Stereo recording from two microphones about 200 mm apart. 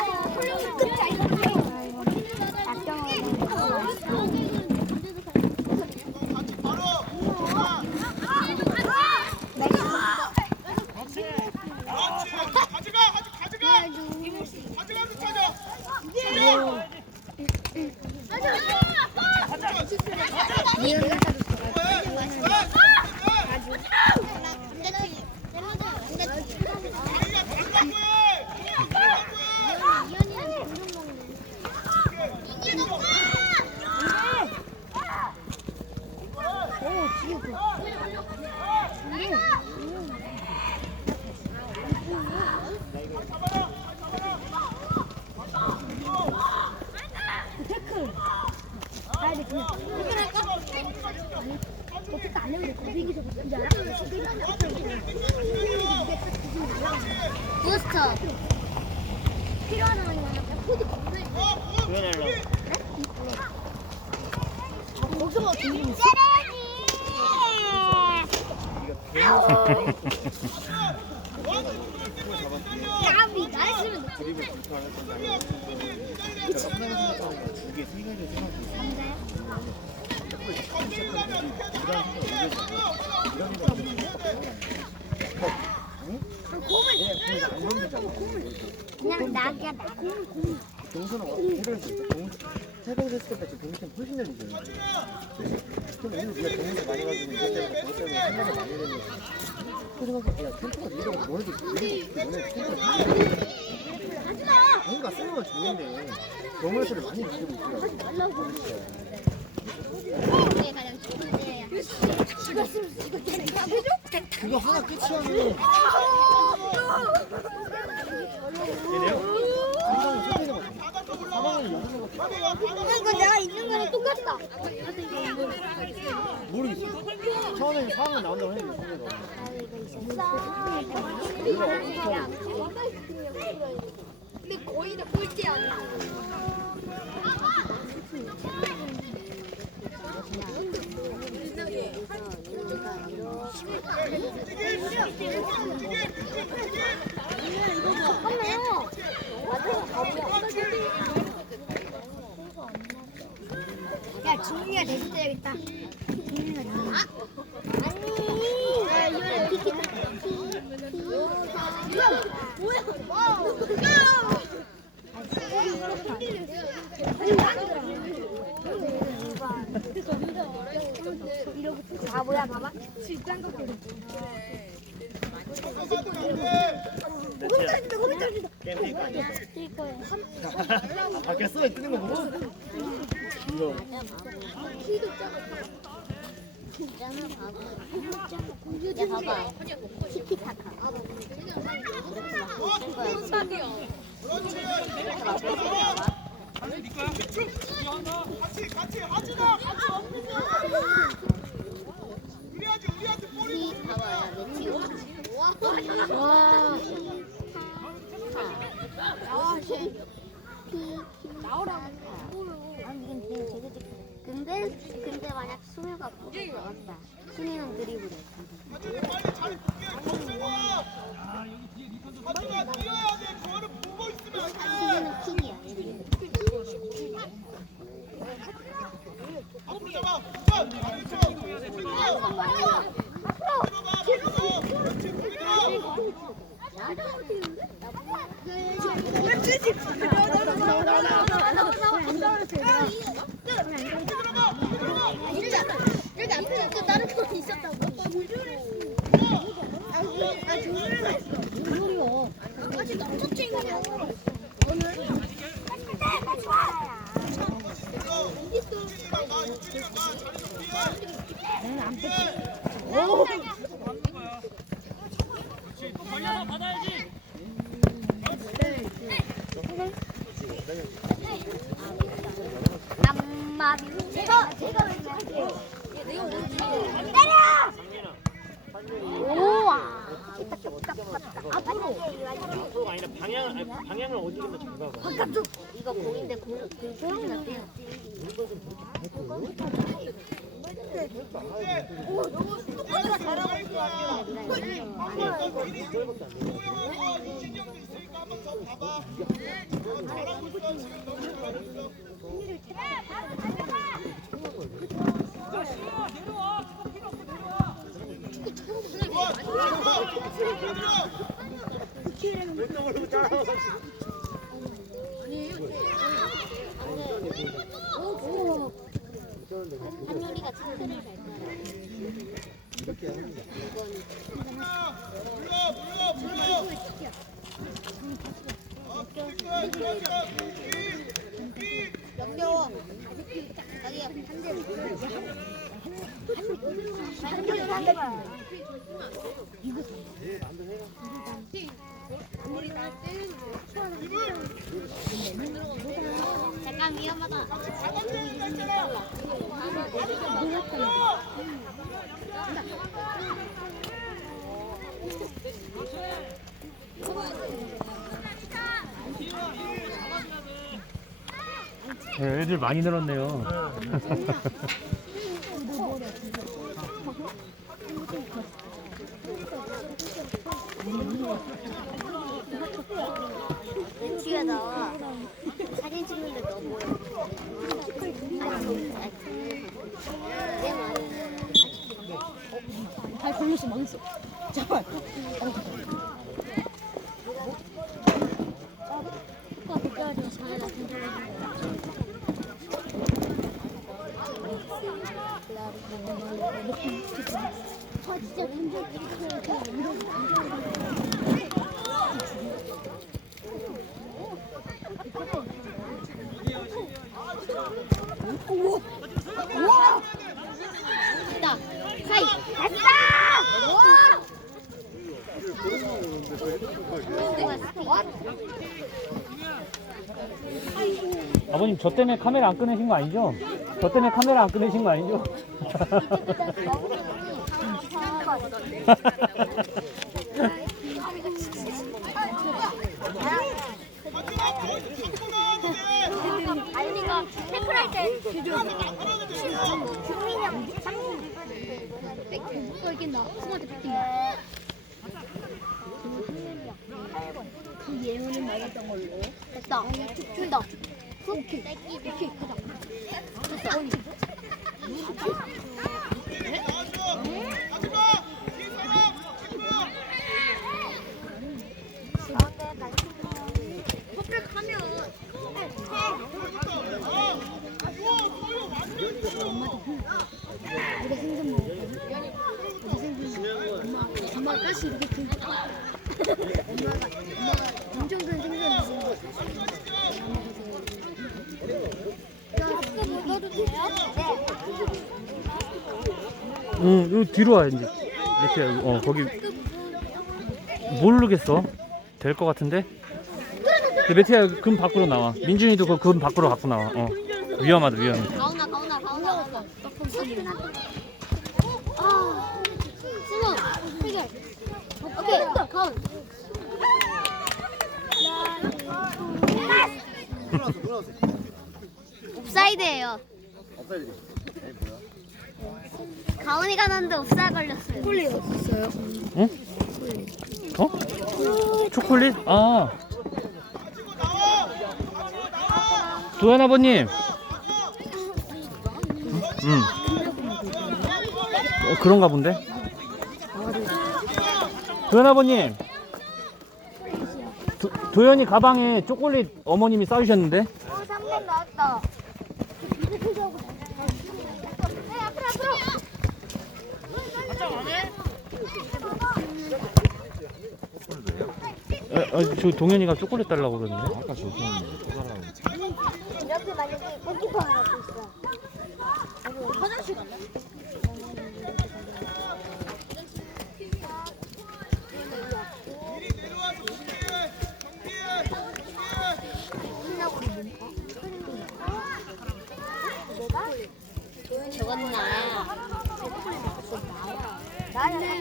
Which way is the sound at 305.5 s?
30° right (ahead or behind).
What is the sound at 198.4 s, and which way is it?
Speech, 40° right (ahead or behind).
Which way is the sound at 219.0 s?
45° right (ahead or behind).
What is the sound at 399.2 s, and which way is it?
Speech, 15° right (ahead or behind).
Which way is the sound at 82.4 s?
40° right (ahead or behind).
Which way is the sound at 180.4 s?
30° left (ahead or behind).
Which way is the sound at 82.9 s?
20° right (ahead or behind).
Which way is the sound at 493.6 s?
60° right (ahead or behind).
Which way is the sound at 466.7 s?
60° right (ahead or behind).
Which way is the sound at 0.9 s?
30° left (ahead or behind).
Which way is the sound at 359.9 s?
15° left (ahead or behind).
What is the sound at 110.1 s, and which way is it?
Speech, 40° right (ahead or behind).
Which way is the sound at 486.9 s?
15° left (ahead or behind).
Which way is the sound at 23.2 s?
50° right (ahead or behind).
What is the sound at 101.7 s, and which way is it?
Speech, 65° right (ahead or behind).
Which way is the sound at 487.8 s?
60° right (ahead or behind).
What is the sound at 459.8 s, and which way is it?
Run, 35° left (ahead or behind).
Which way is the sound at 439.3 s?
10° right (ahead or behind).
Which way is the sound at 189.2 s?
50° right (ahead or behind).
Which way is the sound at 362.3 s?
10° right (ahead or behind).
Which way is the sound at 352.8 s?
20° left (ahead or behind).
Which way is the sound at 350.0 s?
40° right (ahead or behind).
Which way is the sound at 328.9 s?
55° right (ahead or behind).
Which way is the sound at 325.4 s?
60° right (ahead or behind).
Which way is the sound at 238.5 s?
60° right (ahead or behind).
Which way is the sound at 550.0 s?
10° right (ahead or behind).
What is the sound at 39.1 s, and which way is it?
Children playing, 45° left (ahead or behind).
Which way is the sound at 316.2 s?
25° left (ahead or behind).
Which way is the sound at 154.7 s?
40° right (ahead or behind).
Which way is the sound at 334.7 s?
55° right (ahead or behind).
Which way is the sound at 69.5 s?
40° right (ahead or behind).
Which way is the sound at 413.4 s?
60° right (ahead or behind).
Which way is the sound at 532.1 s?
15° left (ahead or behind).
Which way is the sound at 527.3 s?
40° right (ahead or behind).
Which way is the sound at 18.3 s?
60° right (ahead or behind).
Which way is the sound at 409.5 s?
50° right (ahead or behind).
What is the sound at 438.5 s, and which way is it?
Speech, 35° right (ahead or behind).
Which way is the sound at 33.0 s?
60° left (ahead or behind).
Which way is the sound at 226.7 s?
35° right (ahead or behind).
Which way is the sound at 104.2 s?
60° right (ahead or behind).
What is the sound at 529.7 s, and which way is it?
Run, 25° right (ahead or behind).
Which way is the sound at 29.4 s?
50° right (ahead or behind).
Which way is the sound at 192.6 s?
55° right (ahead or behind).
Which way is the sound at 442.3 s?
55° right (ahead or behind).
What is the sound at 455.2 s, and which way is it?
Speech, 10° right (ahead or behind).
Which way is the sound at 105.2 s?
60° right (ahead or behind).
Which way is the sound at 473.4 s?
55° right (ahead or behind).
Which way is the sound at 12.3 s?
35° right (ahead or behind).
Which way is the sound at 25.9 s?
40° right (ahead or behind).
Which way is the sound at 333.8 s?
45° right (ahead or behind).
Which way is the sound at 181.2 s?
30° left (ahead or behind).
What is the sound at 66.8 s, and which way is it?
Baby cry, 30° right (ahead or behind).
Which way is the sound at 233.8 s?
60° right (ahead or behind).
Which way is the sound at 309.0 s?
55° right (ahead or behind).